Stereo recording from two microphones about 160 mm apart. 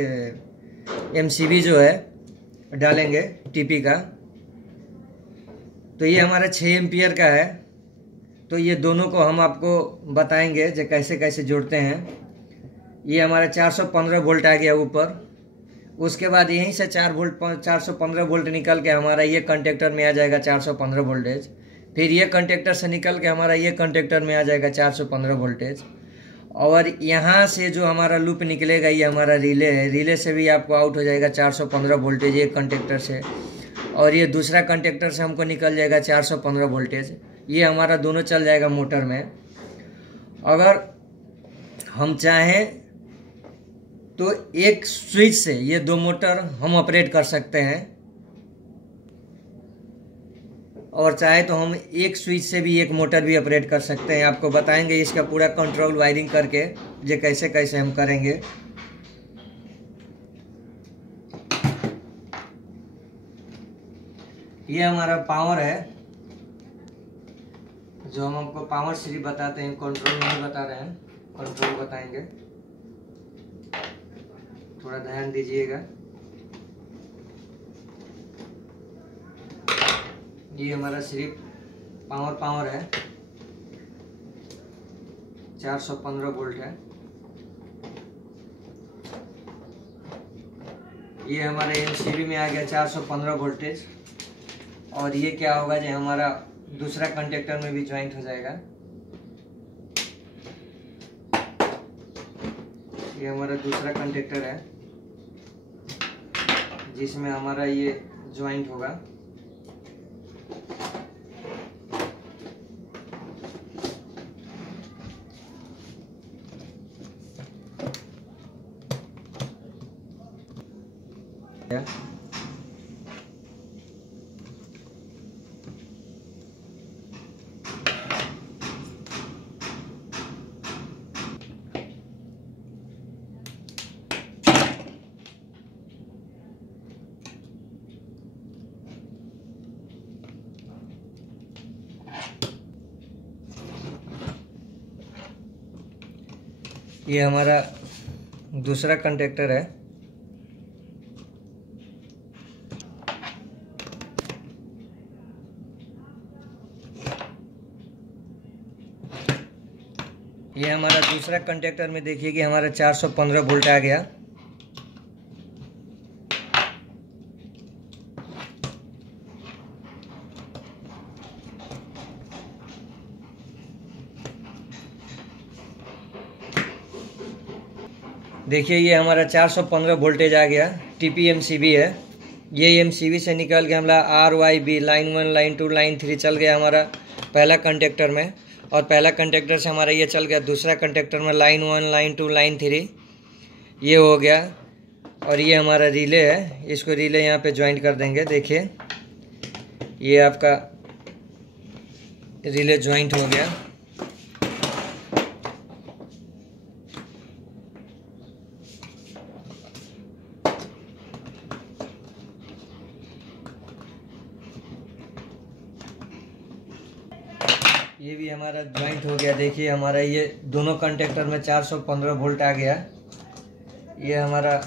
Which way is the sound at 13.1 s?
90° right.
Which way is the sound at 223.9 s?
60° right (ahead or behind).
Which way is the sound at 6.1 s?
90° right.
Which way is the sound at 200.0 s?
90° right.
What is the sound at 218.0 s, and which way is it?
Speech, 50° right (ahead or behind).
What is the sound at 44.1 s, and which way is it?
Speech, 90° right.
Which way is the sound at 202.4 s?
85° right.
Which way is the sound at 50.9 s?
90° right.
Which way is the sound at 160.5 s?
90° right.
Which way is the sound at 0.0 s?
90° right.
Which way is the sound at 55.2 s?
90° right.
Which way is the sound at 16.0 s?
90° right.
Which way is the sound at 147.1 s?
90° right.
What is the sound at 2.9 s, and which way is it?
Speech, 90° right.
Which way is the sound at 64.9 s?
15° right (ahead or behind).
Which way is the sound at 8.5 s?
90° right.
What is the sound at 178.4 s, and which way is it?
A man's voice, 90° right.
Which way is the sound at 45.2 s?
90° right.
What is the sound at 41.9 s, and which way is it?
Speech, 90° right.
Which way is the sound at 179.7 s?
90° right.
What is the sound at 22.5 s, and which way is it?
Speech, 90° right.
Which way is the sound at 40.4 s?
90° right.